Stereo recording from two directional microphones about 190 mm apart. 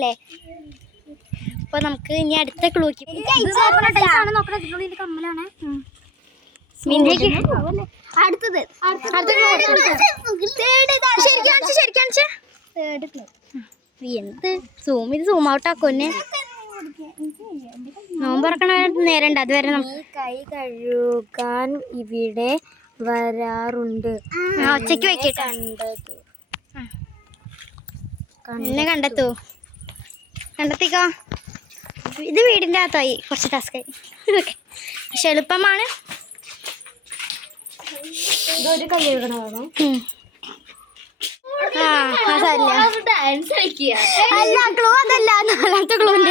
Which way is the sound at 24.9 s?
5° right (ahead or behind).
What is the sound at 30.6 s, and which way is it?
Speech, 5° right (ahead or behind).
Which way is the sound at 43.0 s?
75° right (ahead or behind).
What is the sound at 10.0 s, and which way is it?
A child's voice, 50° right (ahead or behind).